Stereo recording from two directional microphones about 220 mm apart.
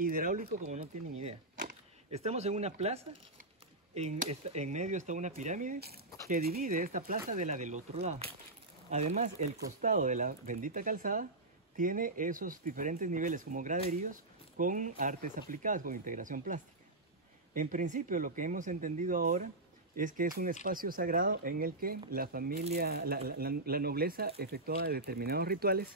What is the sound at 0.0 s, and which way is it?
Speech, 40° right (ahead or behind).